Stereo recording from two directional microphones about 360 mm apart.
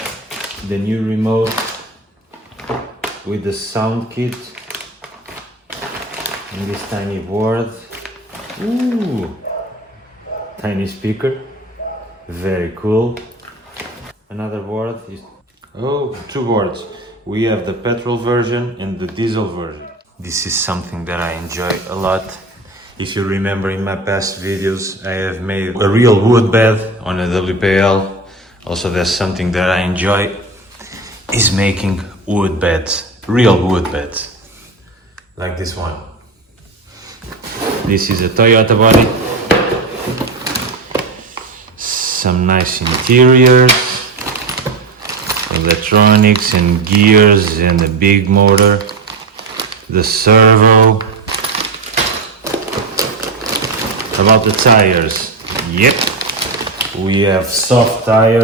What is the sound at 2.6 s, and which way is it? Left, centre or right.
Typewriter, centre.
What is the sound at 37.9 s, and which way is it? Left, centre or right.
Speech, right.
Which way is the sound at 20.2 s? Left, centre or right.
Centre.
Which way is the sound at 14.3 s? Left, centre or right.
Centre.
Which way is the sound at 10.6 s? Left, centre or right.
Centre.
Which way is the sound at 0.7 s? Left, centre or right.
Centre.